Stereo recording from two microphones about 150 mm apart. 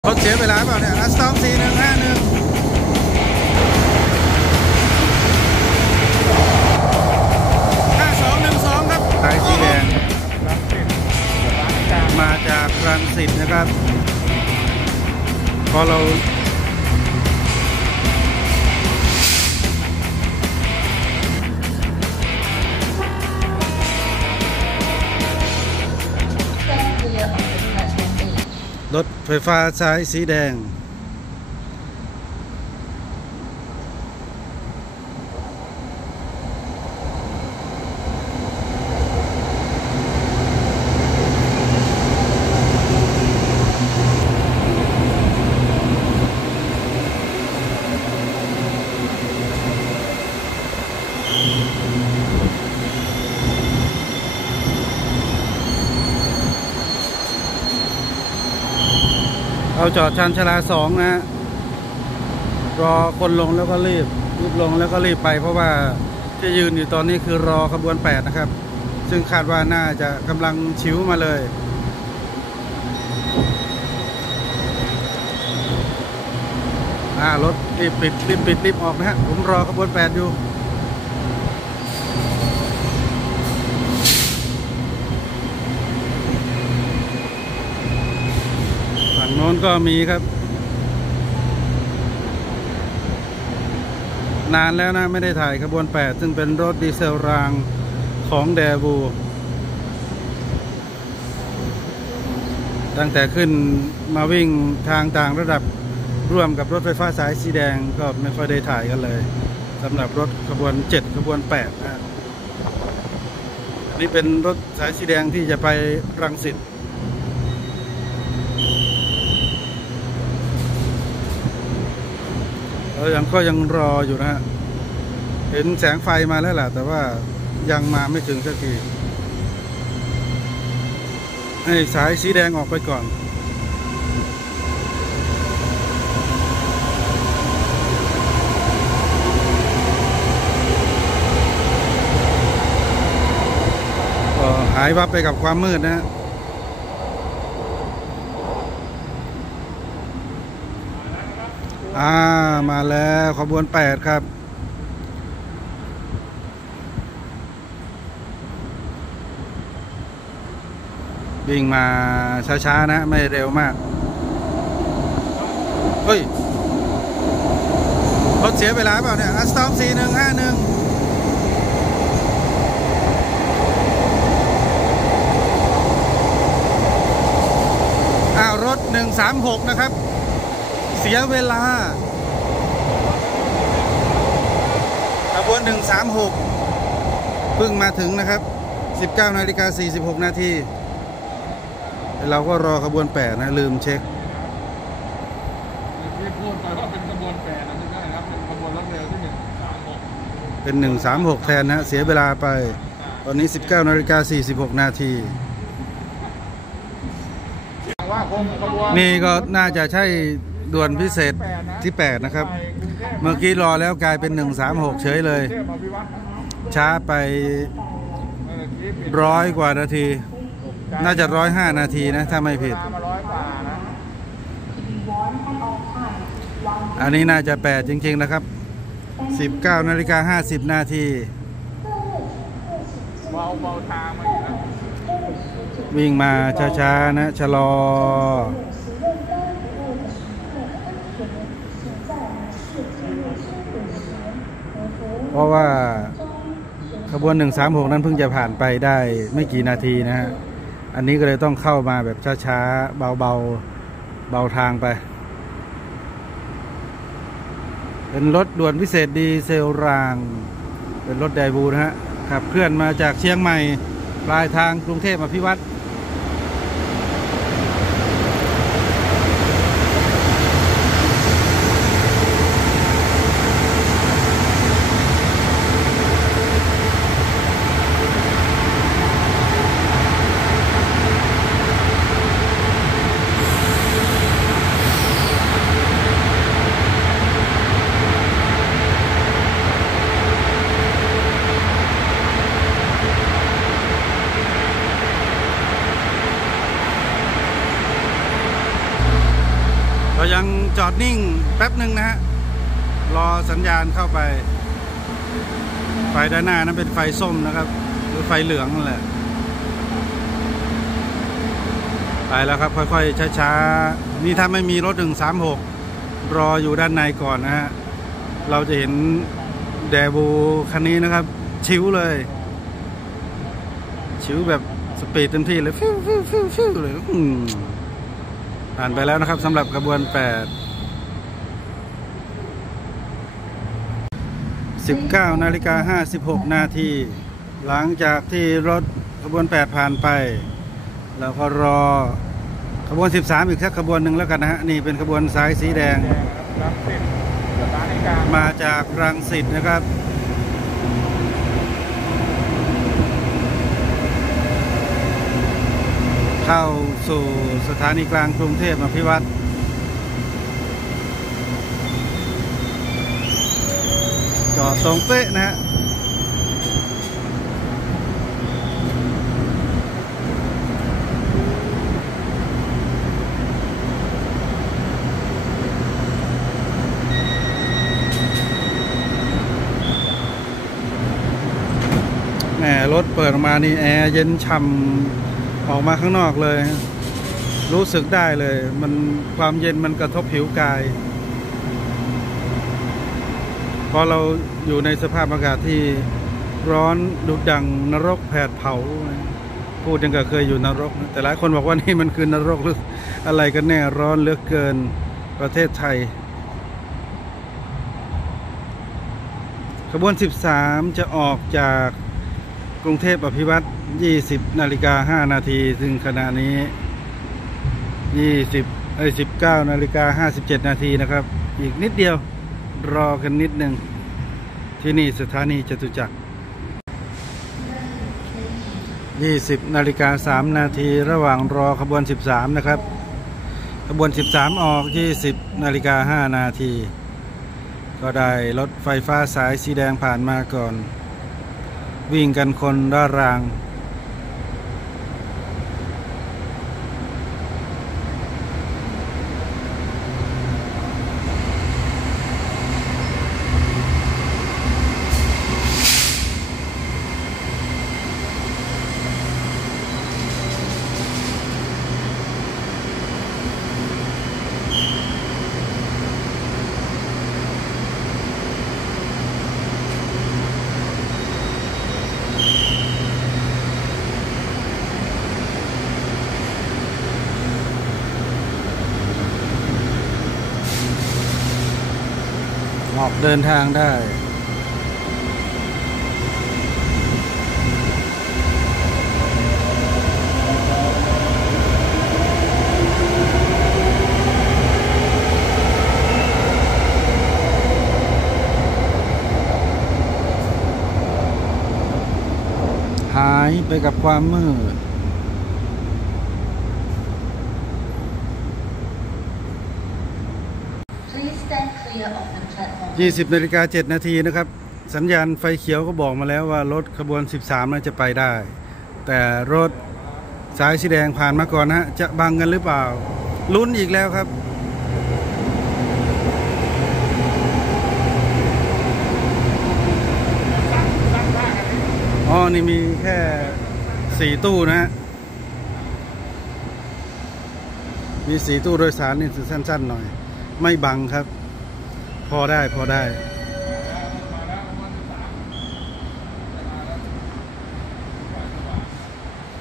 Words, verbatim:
รถเสียเวลาเปล่าเนี่ยสองสี่หนึ่งห้าหนึ่งห้าสองหนึ่งสองครับสายสีแดงมาจากรังสิตนะครับพอเรารถไฟฟ้าสายสีแดงเราจอดชานชาลาสองนะรอคนลงแล้วก็รีบรีบลงแล้วก็รีบไปเพราะว่าที่ยืนอยู่ตอนนี้คือรอขบวนแปดนะครับซึ่งคาดว่าน่าจะกำลังชิวมาเลยอ่ารถรีบปิดรีบปิดรีบออกนะฮะผมรอขบวนแปดอยู่โน้นก็มีครับนานแล้วนะไม่ได้ถ่ายขบวนแปดซึ่งเป็นรถดีเซลรางของแดวูตั้งแต่ขึ้นมาวิ่งทางต่างระดับร่วมกับรถไฟฟ้าสายสีแดงก็ไม่ค่อยได้ถ่ายกันเลยสำหรับรถขบวนเจ็ดขบวนแปดนะอันนี้เป็นรถสายสีแดงที่จะไปรังสิตยังก็ยังรออยู่นะฮะเห็นแสงไฟมาแล้วแหละแต่ว่ายังมาไม่ถึงสักทีให้สายสีแดงออกไปก่อนก็หายวับไปกับความมืดนะฮะอ่ามาแล้วขบวนแปดครับวิ่งมาช้าๆนะไม่เร็วมากเฮ้ยรถเสียเวลาเปล่าเนี่ยสองสี่หนึ่งห้าหนึ่งอ้าวรถหนึ่งสามหกนะครับเสียเวลาขบวนหนึ่งสามหกเพิ่งมาถึงนะครับสิบเก้านาฬิกาสี่สิบหกนาทีเราก็รอขบวนแปดนะลืมเช็คที่พูดไปว่าเป็นขบวนแปดนะไม่ใช่ครับเป็นขบวนรถเร็วที่หนึ่งสามหกเป็นหนึ่งสามหกแทนนะเสียเวลาไปตอนนี้สิบเก้านาฬิกาสี่สิบหกนาทีนี่ก็น่าจะใช่ด่วนพิเศษที่แปดนะครับเมื่อกี้รอแล้วกลายเป็นหนึ่งสามหกเฉยเลยช้าไปร้อยกว่านาทีน่าจะร้อยห้านาทีนะถ้าไม่ผิดอันนี้น่าจะแปดจริงๆนะครับสิบเก้านาฬิกาห้าสิบนาทีวิ่งมาช้าๆนะชะลอเพราะว่าขบวนหนึ่งสามหกนั้นเพิ่งจะผ่านไปได้ไม่กี่นาทีนะฮะอันนี้ก็เลยต้องเข้ามาแบบช้าๆเบาๆ เบา, เบาทางไปเป็นรถด่วนพิเศษดีเซลรางเป็นรถไดบูนะฮะขับเคลื่อนมาจากเชียงใหม่ปลายทางกรุงเทพอภิวัตร เรายังจอดนิ่งแป๊บหนึ่งนะฮะรอสัญญาณเข้าไปไฟด้านหน้านั้นเป็นไฟส้มนะครับหรือไฟเหลืองนั่นแหละไปแล้วครับค่อยๆช้าๆนี่ถ้าไม่มีรถหนึ่งสามหกรออยู่ด้านในก่อนนะฮะเราจะเห็นแดบูคันนี้นะครับชิวเลยชิวแบบสปีดเต็มที่เลยฟิวฟิวฟิวฟิวเลยผ่านไปแล้วนะครับสำหรับขบวนแปด สิบเก้านาฬิกาห้าสิบหกนาทีหลังจากที่รถขบวนแปดผ่านไปเราก็รอขบวนสิบสามอีกสักขบวนหนึ่งแล้วกันนะฮะนี่เป็นขบวนสายสีแดงมาจากรังสิตนะครับเข้าสู่สถานีกลางกรุงเทพอภิวัตรจอดตรงเป๊ะนะฮะแหมรถเปิดออกมานี่แอร์เย็นฉ่ำออกมาข้างนอกเลยรู้สึกได้เลยมันความเย็นมันกระทบผิวกายพอเราอยู่ในสภาพอากาศที่ร้อนดุดังนรกแผดเผาพูดยังก็เคยอยู่นรกแต่หลายคนบอกว่านี่มันคือนรกหรืออะไรกันแน่ร้อนเหลือเกินประเทศไทยขบวนสิบสามจะออกจากกรุงเทพอภิวัตรยี่สิบนาฬิกาห้านาทีถึงขณะนี้ยี่สิบเอ้ยสิบเก้านาฬิกาห้าสิบเจ็ดนาทีนะครับอีกนิดเดียวรอกันนิดหนึ่งที่นี่สถานีจตุจักรยี่สิบนาฬิกาสามนาทีระหว่างรอขบวนสิบสามนะครับขบวนสิบสามออกยี่สิบนาฬิกาห้านาทีก็ได้รถไฟฟ้าสายสีแดงผ่านมาก่อนวิ่งกันคนละรางออกเดินทางได้หายไปกับความมืดยี่สิบนาฬิกาเจ็ดนาทีนะครับสัญญาณไฟเขียวก็บอกมาแล้วว่ารถขบวนสิบสามน่าจะไปได้แต่รถสายสีแดงผ่านมาก่อนนะจะบังกันหรือเปล่าลุ้นอีกแล้วครับอ๋อนี่มีแค่สี่ตู้นะฮะมีสี่ตู้โดยสารนี่สั้นๆหน่อยไม่บังครับพอได้พอได้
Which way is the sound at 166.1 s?
5° left (ahead or behind).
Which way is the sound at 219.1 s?
5° right (ahead or behind).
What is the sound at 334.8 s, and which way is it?
Speech, centre (ahead or behind).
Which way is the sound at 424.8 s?
10° left (ahead or behind).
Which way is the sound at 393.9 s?
10° left (ahead or behind).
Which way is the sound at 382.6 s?
15° left (ahead or behind).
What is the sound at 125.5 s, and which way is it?
Speech, 15° left (ahead or behind).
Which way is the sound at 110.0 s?
10° left (ahead or behind).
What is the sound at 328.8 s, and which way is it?
Speech, 10° left (ahead or behind).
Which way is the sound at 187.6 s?
30° left (ahead or behind).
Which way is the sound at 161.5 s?
5° left (ahead or behind).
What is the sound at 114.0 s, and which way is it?
Speech, 15° left (ahead or behind).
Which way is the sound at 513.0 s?
5° left (ahead or behind).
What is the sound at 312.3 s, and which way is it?
Speech, 5° left (ahead or behind).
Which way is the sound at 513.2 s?
5° right (ahead or behind).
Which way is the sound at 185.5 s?
25° left (ahead or behind).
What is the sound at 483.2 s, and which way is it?
Speech, 20° right (ahead or behind).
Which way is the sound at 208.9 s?
5° right (ahead or behind).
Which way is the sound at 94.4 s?
10° left (ahead or behind).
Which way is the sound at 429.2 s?
20° left (ahead or behind).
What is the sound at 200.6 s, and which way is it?
Speech, 20° left (ahead or behind).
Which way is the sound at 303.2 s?
5° left (ahead or behind).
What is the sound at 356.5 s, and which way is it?
Speech, centre (ahead or behind).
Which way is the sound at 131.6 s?
10° left (ahead or behind).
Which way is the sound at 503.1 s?
30° right (ahead or behind).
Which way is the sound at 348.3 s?
Centre (ahead or behind).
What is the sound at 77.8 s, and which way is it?
Speech, 15° left (ahead or behind).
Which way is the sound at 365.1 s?
5° left (ahead or behind).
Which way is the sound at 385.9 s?
20° left (ahead or behind).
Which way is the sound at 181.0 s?
5° left (ahead or behind).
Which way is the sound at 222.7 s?
20° left (ahead or behind).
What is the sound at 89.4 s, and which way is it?
Speech, 5° left (ahead or behind).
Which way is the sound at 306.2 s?
5° left (ahead or behind).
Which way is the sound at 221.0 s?
5° right (ahead or behind).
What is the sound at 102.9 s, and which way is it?
Speech, 10° left (ahead or behind).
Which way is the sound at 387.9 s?
20° left (ahead or behind).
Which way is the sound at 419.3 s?
20° left (ahead or behind).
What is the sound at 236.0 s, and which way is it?
Mantra, 5° right (ahead or behind).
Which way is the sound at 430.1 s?
5° left (ahead or behind).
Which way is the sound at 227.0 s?
5° right (ahead or behind).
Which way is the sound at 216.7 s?
5° right (ahead or behind).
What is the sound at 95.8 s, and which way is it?
Speech, centre (ahead or behind).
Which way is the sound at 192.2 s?
20° left (ahead or behind).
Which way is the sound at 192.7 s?
35° left (ahead or behind).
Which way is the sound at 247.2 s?
15° right (ahead or behind).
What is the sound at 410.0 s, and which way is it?
Speech, 15° left (ahead or behind).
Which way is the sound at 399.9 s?
10° left (ahead or behind).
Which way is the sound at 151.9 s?
10° left (ahead or behind).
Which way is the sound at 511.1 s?
20° left (ahead or behind).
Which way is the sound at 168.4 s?
10° left (ahead or behind).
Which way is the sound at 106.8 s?
20° left (ahead or behind).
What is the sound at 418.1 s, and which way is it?
Speech, 10° left (ahead or behind).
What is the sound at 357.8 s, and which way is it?
Speech, centre (ahead or behind).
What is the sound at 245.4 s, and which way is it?
Speech, 15° right (ahead or behind).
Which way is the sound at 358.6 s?
Centre (ahead or behind).